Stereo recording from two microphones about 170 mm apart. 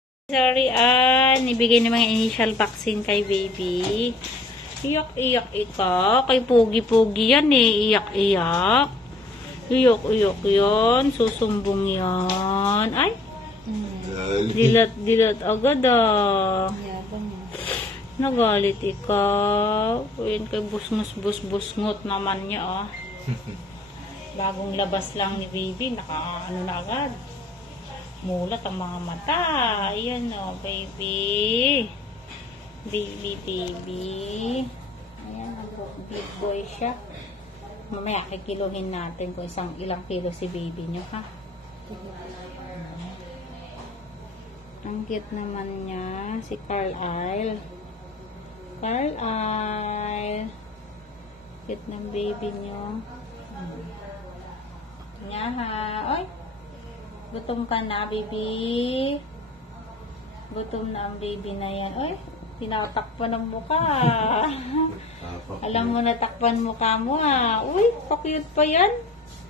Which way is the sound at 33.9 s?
40° left (ahead or behind).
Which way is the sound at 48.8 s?
40° left (ahead or behind).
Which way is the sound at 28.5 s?
20° left (ahead or behind).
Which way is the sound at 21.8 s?
10° left (ahead or behind).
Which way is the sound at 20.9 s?
Centre (ahead or behind).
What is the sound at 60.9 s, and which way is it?
A woman's voice, 35° left (ahead or behind).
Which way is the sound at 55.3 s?
35° left (ahead or behind).